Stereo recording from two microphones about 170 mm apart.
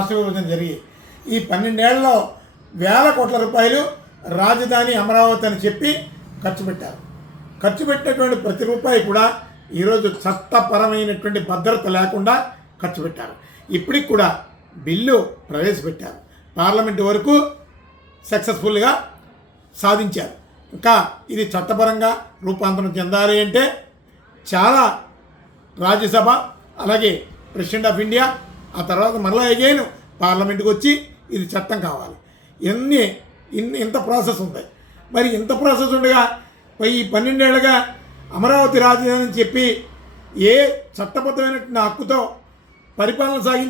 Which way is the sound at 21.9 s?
Centre (ahead or behind).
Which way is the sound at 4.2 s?
15° right (ahead or behind).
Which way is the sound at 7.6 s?
15° right (ahead or behind).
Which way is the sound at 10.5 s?
10° right (ahead or behind).